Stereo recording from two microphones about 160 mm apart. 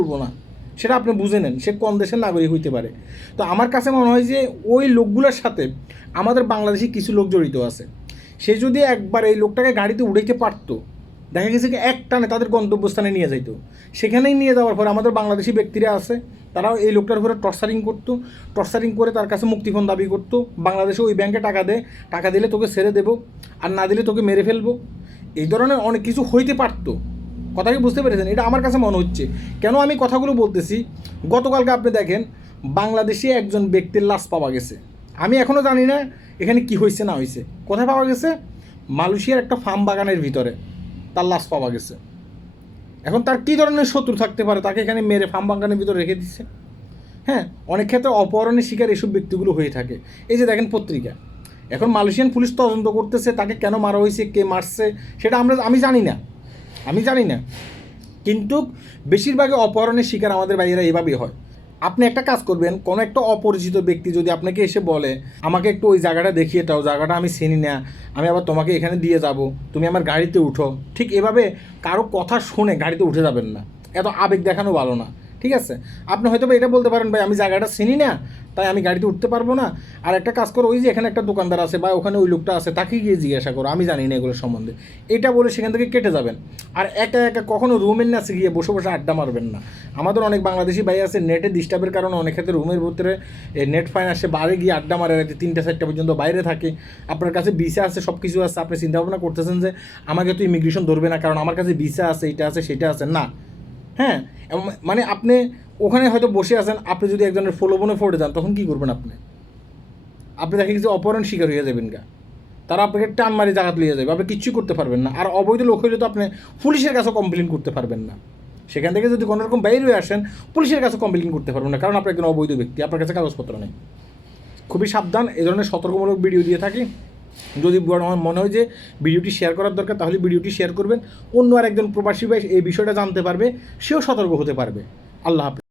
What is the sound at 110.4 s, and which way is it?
A man's voice, 10° right (ahead or behind).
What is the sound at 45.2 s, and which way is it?
Speech, 15° right (ahead or behind).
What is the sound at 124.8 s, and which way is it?
A man's voice, 15° right (ahead or behind).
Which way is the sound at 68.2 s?
10° right (ahead or behind).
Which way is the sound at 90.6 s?
15° right (ahead or behind).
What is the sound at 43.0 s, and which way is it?
A man's voice, 15° right (ahead or behind).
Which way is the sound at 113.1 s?
15° right (ahead or behind).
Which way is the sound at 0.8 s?
15° right (ahead or behind).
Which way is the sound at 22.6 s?
10° right (ahead or behind).